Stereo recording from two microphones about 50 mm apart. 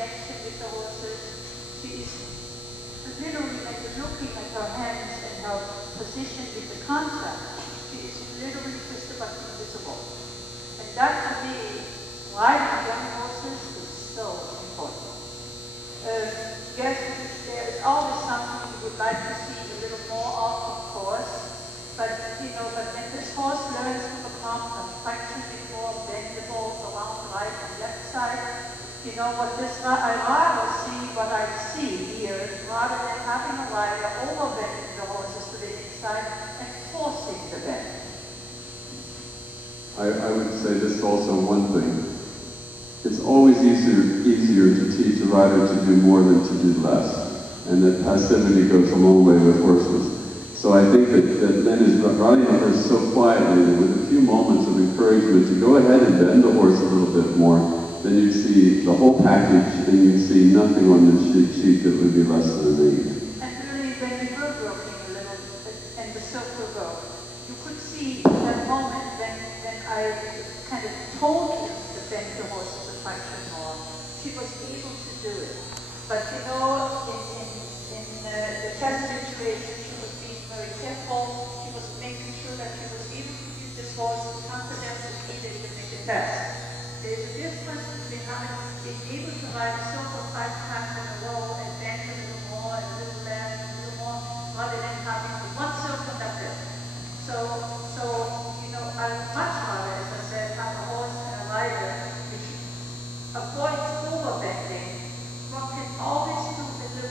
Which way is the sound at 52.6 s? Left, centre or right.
Right.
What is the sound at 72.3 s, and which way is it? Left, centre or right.
Speech, right.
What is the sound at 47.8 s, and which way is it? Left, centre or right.
A man's voice, right.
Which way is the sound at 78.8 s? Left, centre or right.
Right.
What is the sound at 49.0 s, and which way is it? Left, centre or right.
A man's voice, centre.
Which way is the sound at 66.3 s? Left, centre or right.
Right.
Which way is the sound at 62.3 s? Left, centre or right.
Right.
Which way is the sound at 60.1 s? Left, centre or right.
Right.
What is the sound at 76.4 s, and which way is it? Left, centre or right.
Music, right.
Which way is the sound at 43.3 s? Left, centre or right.
Right.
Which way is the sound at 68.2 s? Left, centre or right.
Right.